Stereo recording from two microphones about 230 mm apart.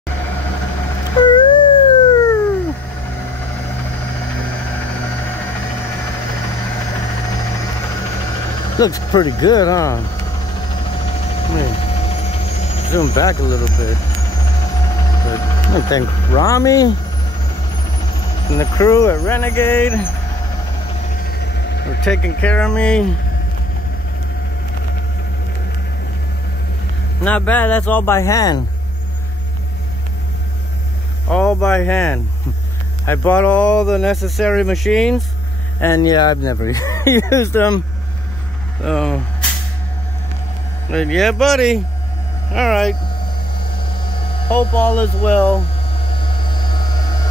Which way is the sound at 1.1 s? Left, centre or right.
Centre.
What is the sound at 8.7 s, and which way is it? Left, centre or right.
Speech, centre.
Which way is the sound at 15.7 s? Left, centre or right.
Centre.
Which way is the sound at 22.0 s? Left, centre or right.
Centre.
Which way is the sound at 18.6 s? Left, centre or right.
Centre.